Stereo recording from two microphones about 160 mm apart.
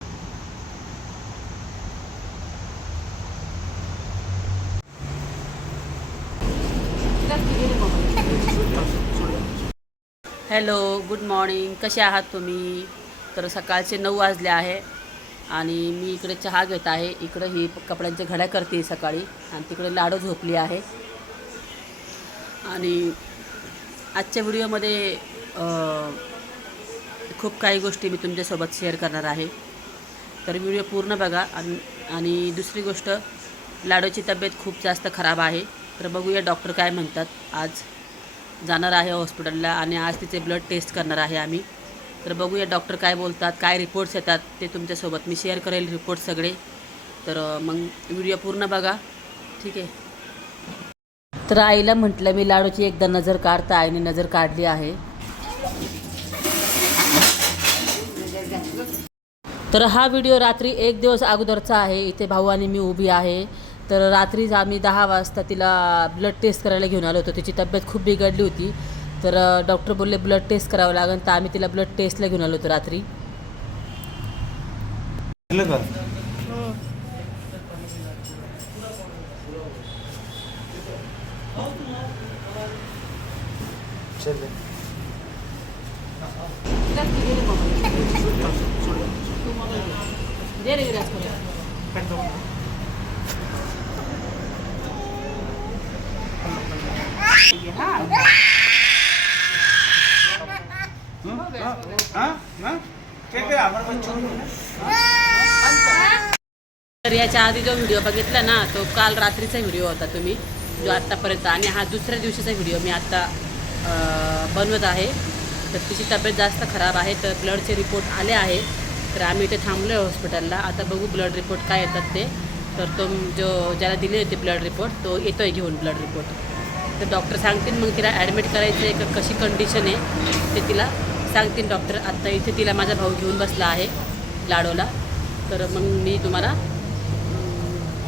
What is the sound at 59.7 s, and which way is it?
A woman's voice, 40° left (ahead or behind).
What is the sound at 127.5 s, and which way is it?
Speech, centre (ahead or behind).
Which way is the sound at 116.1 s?
Centre (ahead or behind).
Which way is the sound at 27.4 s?
15° right (ahead or behind).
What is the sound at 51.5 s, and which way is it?
A woman's voice, 25° left (ahead or behind).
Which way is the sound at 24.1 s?
15° right (ahead or behind).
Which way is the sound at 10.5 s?
10° right (ahead or behind).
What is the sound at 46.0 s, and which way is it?
Speech, 15° right (ahead or behind).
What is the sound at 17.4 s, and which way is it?
Speech, 20° left (ahead or behind).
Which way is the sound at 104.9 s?
Centre (ahead or behind).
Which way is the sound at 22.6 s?
10° right (ahead or behind).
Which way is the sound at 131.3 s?
5° left (ahead or behind).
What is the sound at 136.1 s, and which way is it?
Speech, centre (ahead or behind).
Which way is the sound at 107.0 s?
Centre (ahead or behind).